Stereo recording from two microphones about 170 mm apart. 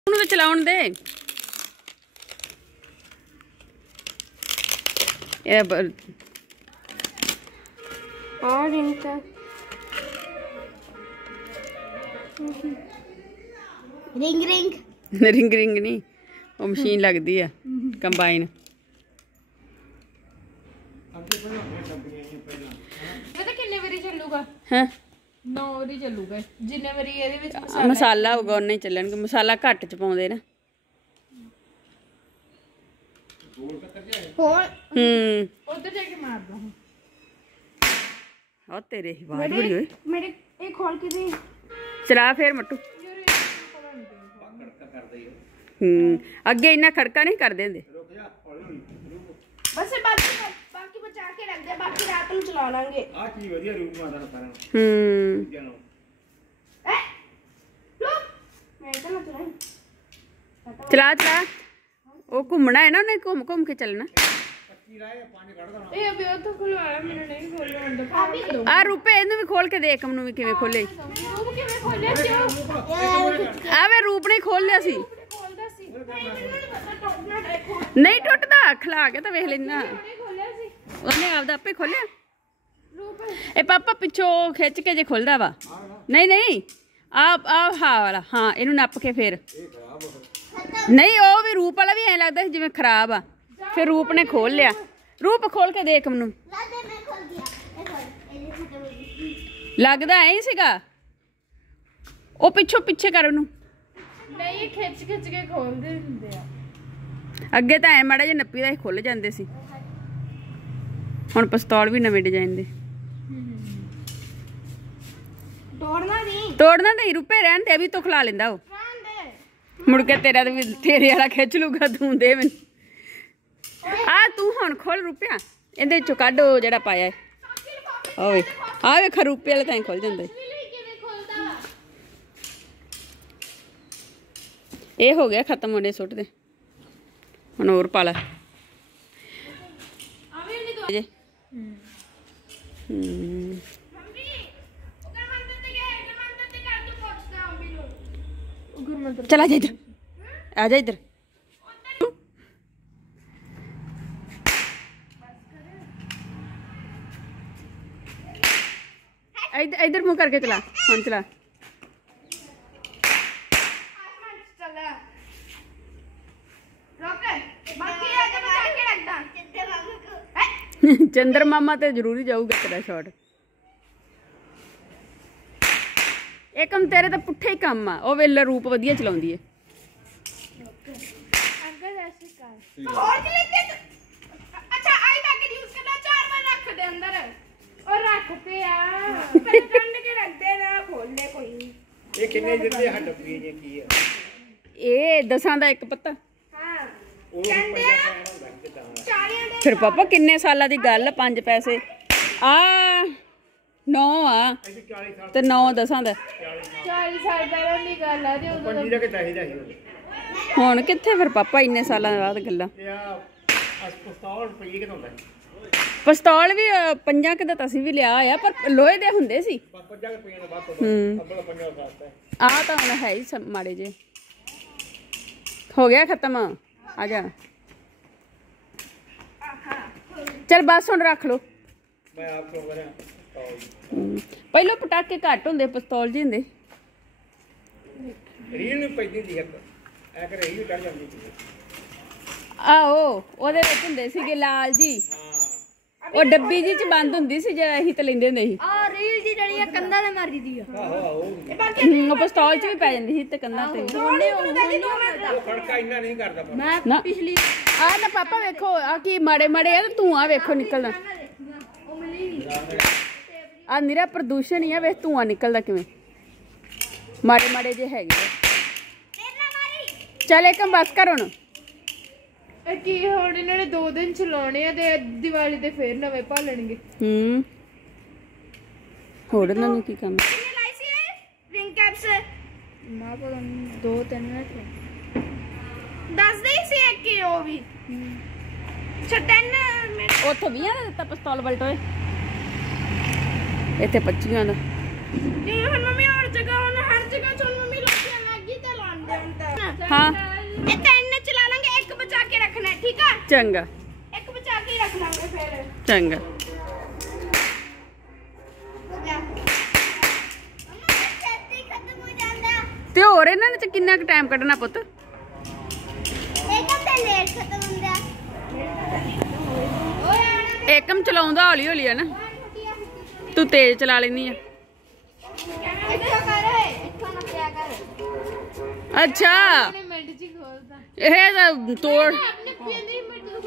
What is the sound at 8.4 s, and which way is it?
Speech, 30° right (ahead or behind).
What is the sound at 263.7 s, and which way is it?
A woman's voice, 15° left (ahead or behind).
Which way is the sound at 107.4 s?
15° left (ahead or behind).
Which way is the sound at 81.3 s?
30° left (ahead or behind).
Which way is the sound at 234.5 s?
40° left (ahead or behind).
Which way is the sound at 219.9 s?
25° left (ahead or behind).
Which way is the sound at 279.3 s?
20° left (ahead or behind).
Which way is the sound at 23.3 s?
25° left (ahead or behind).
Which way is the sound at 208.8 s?
10° left (ahead or behind).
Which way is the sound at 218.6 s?
60° left (ahead or behind).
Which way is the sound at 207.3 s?
30° right (ahead or behind).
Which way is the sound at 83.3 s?
25° left (ahead or behind).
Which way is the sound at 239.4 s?
70° left (ahead or behind).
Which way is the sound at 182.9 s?
25° right (ahead or behind).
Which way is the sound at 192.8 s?
85° left.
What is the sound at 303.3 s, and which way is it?
A woman's voice, 10° left (ahead or behind).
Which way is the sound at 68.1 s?
40° left (ahead or behind).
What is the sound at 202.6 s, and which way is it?
Speech, 50° left (ahead or behind).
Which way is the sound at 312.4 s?
20° left (ahead or behind).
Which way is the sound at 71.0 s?
35° left (ahead or behind).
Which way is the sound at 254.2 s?
80° left.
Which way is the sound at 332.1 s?
25° right (ahead or behind).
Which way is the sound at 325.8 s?
25° right (ahead or behind).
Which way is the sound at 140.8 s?
15° left (ahead or behind).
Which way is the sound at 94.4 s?
10° left (ahead or behind).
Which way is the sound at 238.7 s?
90° left.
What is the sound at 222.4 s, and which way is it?
Speech, 20° left (ahead or behind).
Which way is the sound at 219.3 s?
55° left (ahead or behind).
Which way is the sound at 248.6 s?
85° left.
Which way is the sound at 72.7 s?
20° left (ahead or behind).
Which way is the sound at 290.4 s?
30° left (ahead or behind).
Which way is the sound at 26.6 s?
45° left (ahead or behind).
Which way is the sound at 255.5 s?
85° left.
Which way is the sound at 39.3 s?
10° right (ahead or behind).